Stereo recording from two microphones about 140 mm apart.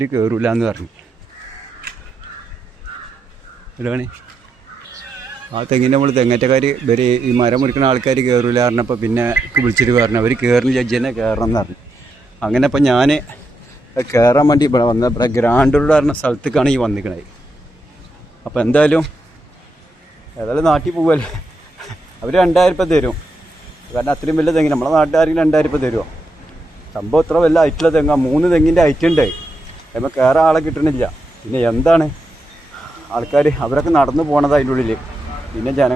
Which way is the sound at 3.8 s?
15° right (ahead or behind).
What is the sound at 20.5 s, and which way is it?
Speech, 5° left (ahead or behind).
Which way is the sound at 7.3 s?
35° right (ahead or behind).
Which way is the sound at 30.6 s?
15° left (ahead or behind).